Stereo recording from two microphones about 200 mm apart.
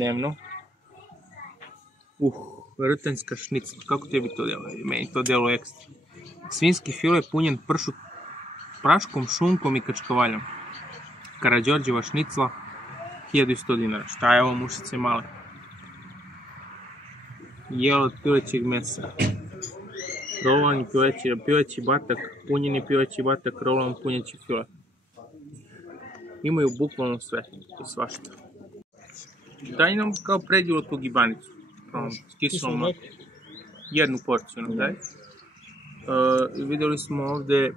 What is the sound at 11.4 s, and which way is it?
Speech, 5° right (ahead or behind).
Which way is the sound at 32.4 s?
5° right (ahead or behind).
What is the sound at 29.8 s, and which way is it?
Speech, 10° right (ahead or behind).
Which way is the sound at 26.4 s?
25° right (ahead or behind).